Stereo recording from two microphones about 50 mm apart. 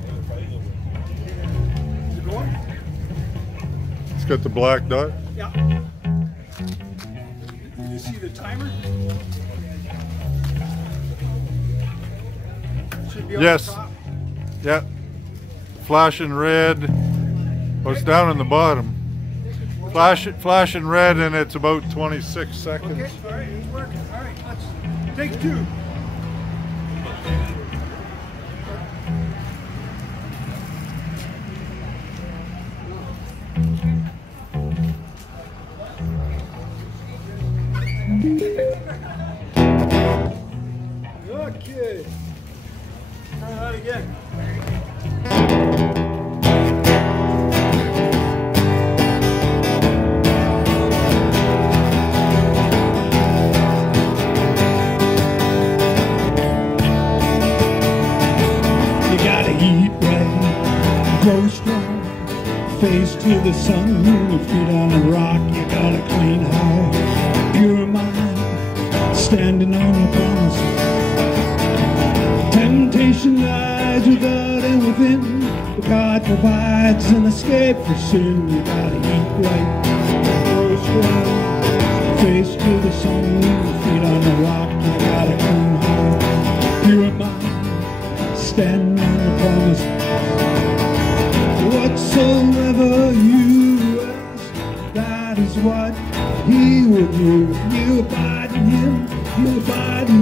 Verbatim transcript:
Is it going? It's got the black dot. Yeah. Did you see the timer? Should be on yes. the top. Yeah. Flashing red. Oh, it's down in the bottom. Flash, flashing red, and it's about twenty-six seconds. Okay, all right, it's working. All right, let's take two. Okay. Try that again. Grow strong, face to the sun, feet on a rock, you got a clean heart, pure mind, standing on your promises. Temptation lies without and within, but God provides an escape for sin. You gotta eat right, grow strong, face to the sun, feet on a rock, you got a clean heart, pure mind, standing on your promises. Whatsoever you ask, that is what He will do. You abide in Him, you abide in Him.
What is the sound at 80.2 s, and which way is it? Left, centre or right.
Music, left.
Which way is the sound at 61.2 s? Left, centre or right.
Centre.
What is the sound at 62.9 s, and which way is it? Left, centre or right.
Music, centre.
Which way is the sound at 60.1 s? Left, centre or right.
Left.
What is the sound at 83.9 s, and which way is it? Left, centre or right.
Music, left.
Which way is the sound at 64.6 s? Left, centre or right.
Left.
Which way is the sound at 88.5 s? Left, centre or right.
Left.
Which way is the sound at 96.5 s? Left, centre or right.
Centre.